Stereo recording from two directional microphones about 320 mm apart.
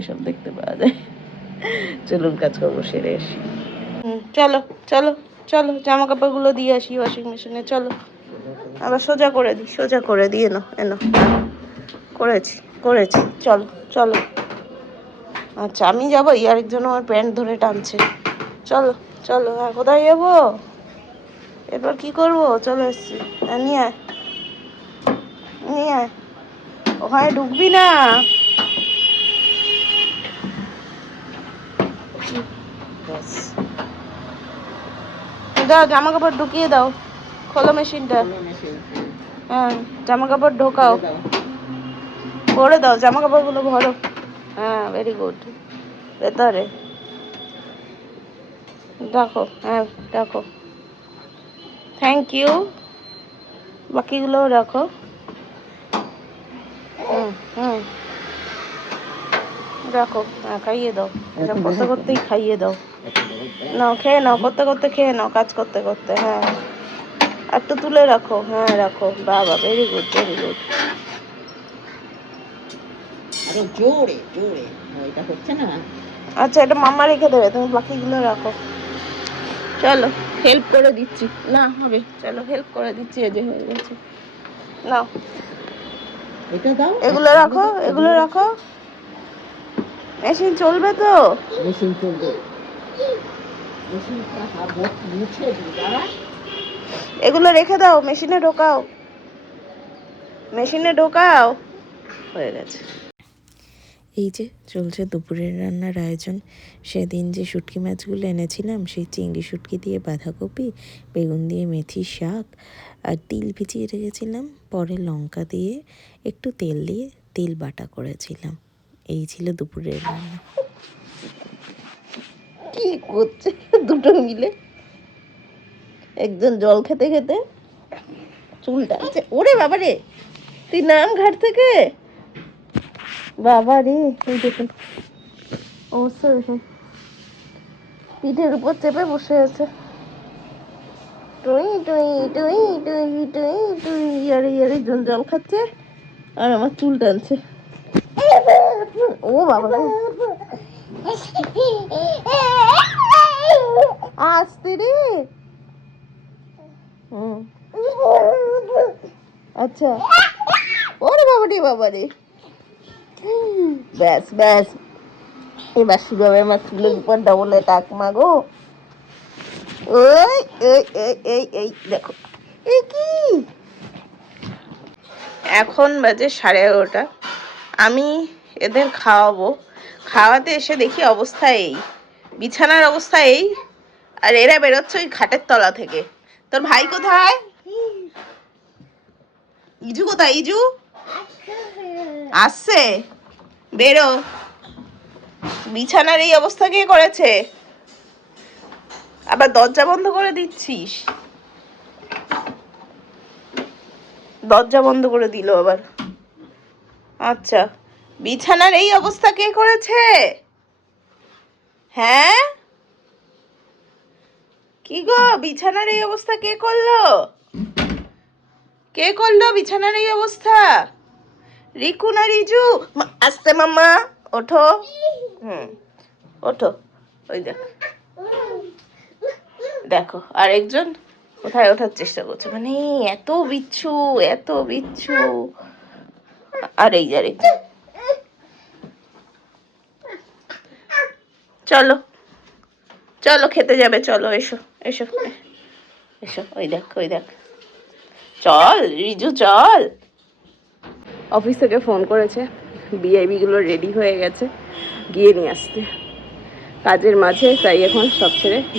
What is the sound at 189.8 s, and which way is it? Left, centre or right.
A woman's voice, centre.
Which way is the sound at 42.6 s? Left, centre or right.
Centre.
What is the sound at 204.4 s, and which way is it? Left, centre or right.
A man's voice, centre.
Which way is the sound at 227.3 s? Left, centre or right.
Centre.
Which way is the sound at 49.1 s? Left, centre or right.
Centre.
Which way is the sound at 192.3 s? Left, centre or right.
Centre.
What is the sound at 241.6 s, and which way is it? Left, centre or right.
Speech, centre.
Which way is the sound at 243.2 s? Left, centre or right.
Centre.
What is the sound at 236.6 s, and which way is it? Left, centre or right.
Speech, centre.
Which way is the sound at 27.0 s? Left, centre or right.
Centre.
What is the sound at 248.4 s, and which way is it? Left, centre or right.
Speech, centre.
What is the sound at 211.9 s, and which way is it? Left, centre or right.
Speech, centre.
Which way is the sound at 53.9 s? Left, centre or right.
Centre.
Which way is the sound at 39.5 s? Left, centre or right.
Centre.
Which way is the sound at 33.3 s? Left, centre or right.
Centre.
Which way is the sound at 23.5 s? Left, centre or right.
Centre.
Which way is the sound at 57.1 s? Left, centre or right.
Centre.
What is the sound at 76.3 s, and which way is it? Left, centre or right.
A woman's voice, centre.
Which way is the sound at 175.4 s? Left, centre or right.
Centre.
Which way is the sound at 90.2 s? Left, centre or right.
Centre.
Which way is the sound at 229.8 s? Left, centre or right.
Centre.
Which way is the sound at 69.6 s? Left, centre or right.
Centre.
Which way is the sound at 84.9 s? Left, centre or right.
Centre.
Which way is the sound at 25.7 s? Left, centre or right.
Centre.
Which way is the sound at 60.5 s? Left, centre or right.
Centre.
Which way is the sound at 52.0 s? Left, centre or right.
Centre.